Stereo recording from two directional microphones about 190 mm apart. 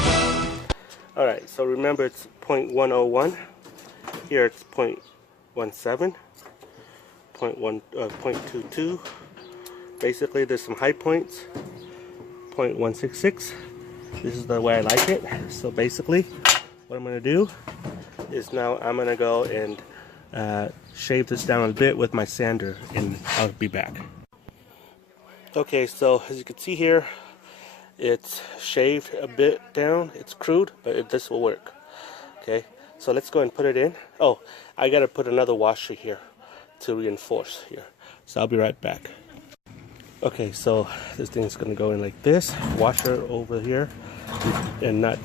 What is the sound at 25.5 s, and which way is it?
Speech, 35° left (ahead or behind).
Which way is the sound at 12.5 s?
5° left (ahead or behind).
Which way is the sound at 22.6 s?
25° left (ahead or behind).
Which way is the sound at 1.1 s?
10° left (ahead or behind).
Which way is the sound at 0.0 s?
Centre (ahead or behind).